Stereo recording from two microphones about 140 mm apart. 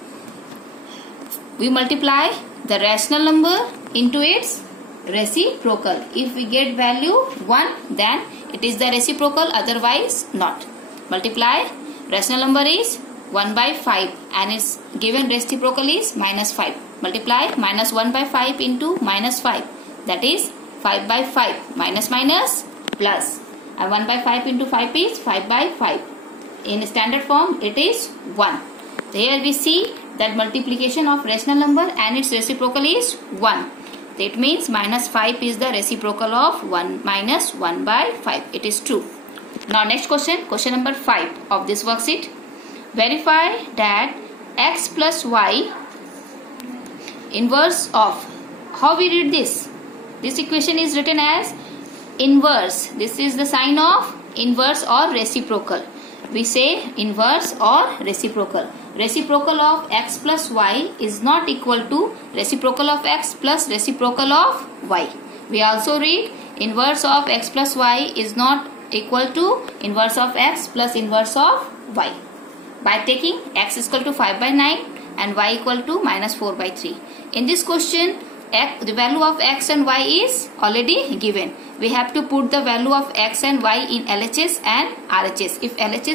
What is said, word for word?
We multiply the rational number into its reciprocal. If we get value one, then it is the reciprocal, otherwise not. Multiply, rational number is one by five and its given reciprocal is minus five. Multiply minus one by five into minus five, that is five by five. Minus minus plus, and one by five into five is five by five. In standard form it is one. So here we see that multiplication of rational number and its reciprocal is one. That means minus five is the reciprocal of one minus one by five. It is true. Now next question, question number five of this worksheet. Verify that x plus y inverse of, how we read this? This equation is written as inverse. This is the sign of inverse or reciprocal. We say inverse or reciprocal. Reciprocal of x plus y is not equal to reciprocal of x plus reciprocal of y. We also read inverse of x plus y is not equal to inverse of x plus inverse of y. By taking x is equal to five by nine and y equal to minus four by three. In this question, x, the value of x and y is already given. We have to put the value of x and y in L H S and R H S. If L H S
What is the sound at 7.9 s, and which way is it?
A woman's voice, 55° left (ahead or behind).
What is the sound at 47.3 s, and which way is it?
A woman's voice, 50° left (ahead or behind).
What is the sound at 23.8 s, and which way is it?
A woman's voice, 45° left (ahead or behind).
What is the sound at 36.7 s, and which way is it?
A woman's voice, 50° left (ahead or behind).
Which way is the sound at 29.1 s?
45° left (ahead or behind).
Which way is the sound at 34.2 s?
50° left (ahead or behind).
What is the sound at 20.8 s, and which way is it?
A woman's voice, 40° left (ahead or behind).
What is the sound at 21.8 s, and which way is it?
A woman's voice, 40° left (ahead or behind).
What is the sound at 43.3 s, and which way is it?
A woman's voice, 50° left (ahead or behind).